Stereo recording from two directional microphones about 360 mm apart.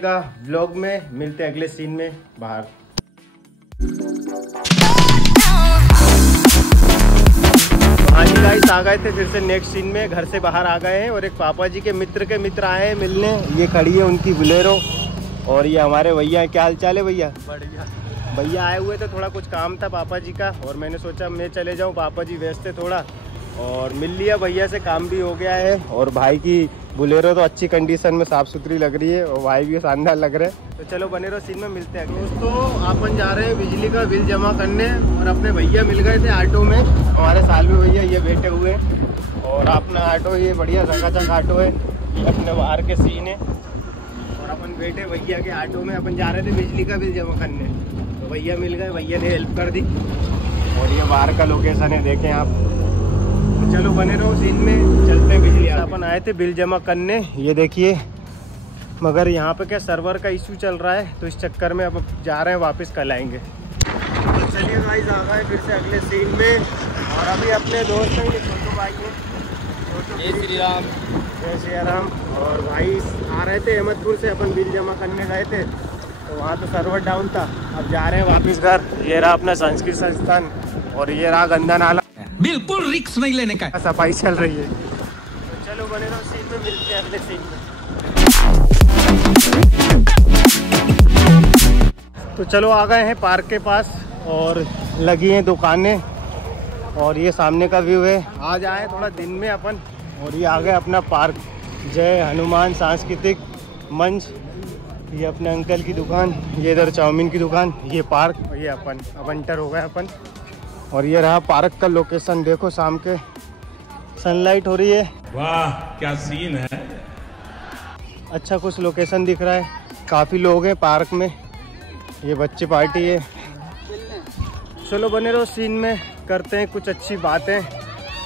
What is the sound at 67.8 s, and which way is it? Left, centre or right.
Speech, centre.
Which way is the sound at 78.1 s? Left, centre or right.
Centre.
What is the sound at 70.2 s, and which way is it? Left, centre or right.
Speech, centre.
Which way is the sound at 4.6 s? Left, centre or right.
Centre.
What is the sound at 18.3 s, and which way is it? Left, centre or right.
Speech, centre.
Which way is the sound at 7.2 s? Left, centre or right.
Centre.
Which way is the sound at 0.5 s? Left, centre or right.
Centre.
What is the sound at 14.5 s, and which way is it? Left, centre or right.
Speech, centre.